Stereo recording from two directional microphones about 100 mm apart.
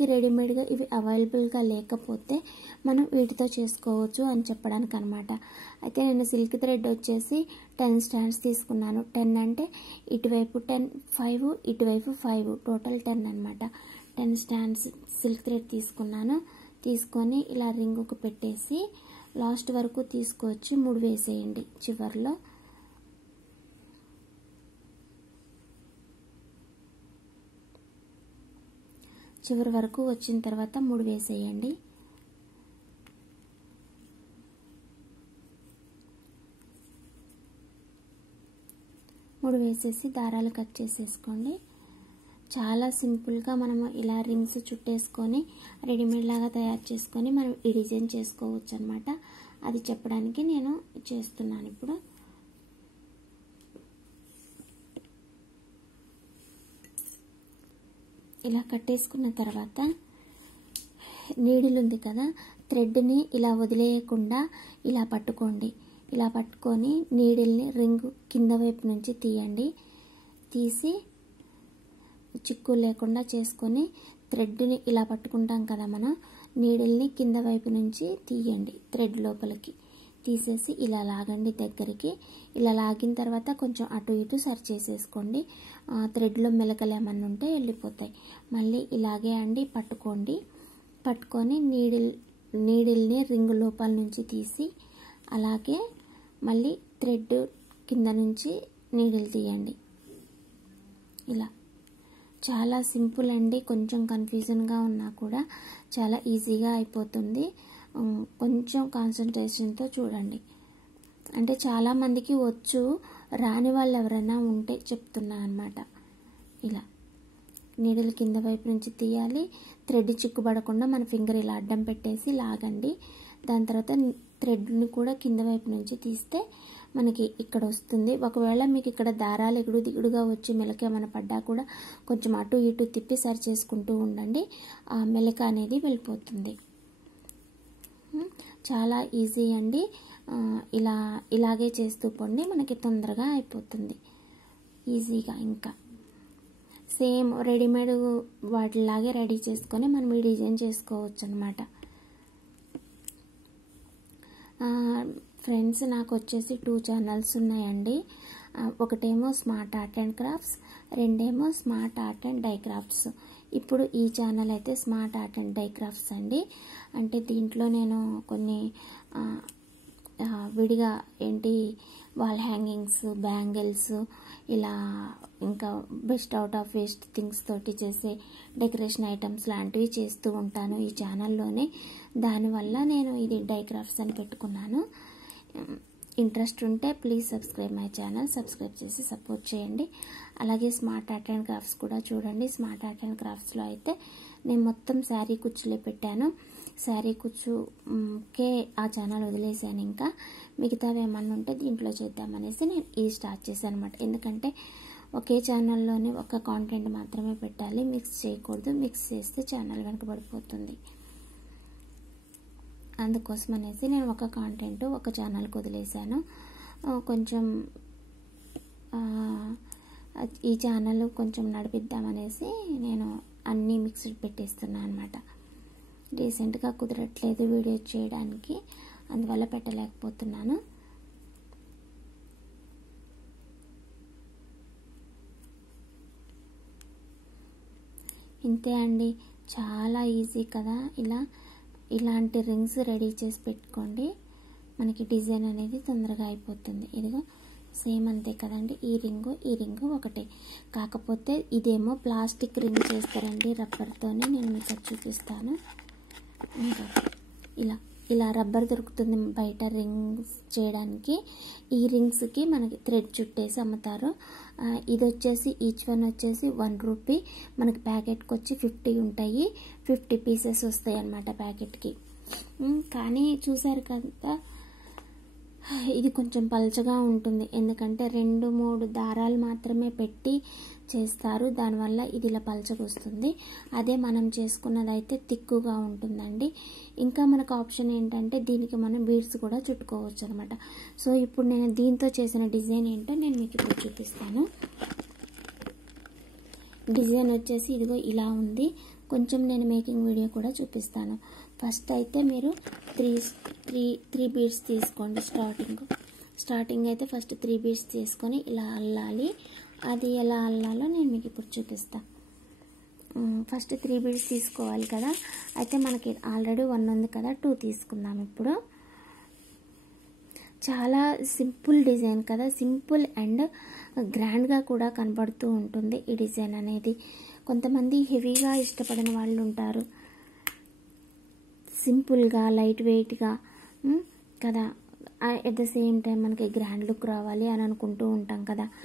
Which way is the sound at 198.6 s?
35° right (ahead or behind).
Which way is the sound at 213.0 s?
35° right (ahead or behind).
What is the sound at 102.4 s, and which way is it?
A woman's voice, 50° right (ahead or behind).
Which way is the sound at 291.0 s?
30° right (ahead or behind).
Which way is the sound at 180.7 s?
30° right (ahead or behind).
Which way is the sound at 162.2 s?
55° right (ahead or behind).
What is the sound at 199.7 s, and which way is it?
A woman's voice, 40° right (ahead or behind).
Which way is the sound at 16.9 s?
40° right (ahead or behind).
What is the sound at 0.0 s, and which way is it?
A woman's voice, 40° right (ahead or behind).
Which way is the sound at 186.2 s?
35° right (ahead or behind).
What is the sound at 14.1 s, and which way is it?
Speech, 55° right (ahead or behind).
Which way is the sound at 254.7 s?
35° right (ahead or behind).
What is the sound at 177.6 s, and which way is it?
A woman's voice, 55° right (ahead or behind).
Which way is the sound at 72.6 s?
45° right (ahead or behind).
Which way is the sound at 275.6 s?
50° right (ahead or behind).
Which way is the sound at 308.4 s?
60° right (ahead or behind).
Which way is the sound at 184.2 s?
40° right (ahead or behind).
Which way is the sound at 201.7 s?
55° right (ahead or behind).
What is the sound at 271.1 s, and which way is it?
Speech, 40° right (ahead or behind).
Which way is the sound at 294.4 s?
50° right (ahead or behind).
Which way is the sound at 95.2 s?
45° right (ahead or behind).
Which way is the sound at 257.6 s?
50° right (ahead or behind).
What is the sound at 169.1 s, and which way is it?
A woman's voice, 35° right (ahead or behind).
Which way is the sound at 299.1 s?
45° right (ahead or behind).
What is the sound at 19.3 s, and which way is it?
A woman's voice, 40° right (ahead or behind).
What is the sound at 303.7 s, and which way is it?
A woman's voice, 60° right (ahead or behind).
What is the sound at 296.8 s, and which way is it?
A woman's voice, 60° right (ahead or behind).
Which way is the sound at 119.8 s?
35° right (ahead or behind).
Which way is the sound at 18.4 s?
60° right (ahead or behind).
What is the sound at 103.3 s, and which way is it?
Speech, 40° right (ahead or behind).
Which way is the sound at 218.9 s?
40° right (ahead or behind).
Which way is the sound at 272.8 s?
75° right (ahead or behind).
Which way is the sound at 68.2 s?
40° right (ahead or behind).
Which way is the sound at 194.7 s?
40° right (ahead or behind).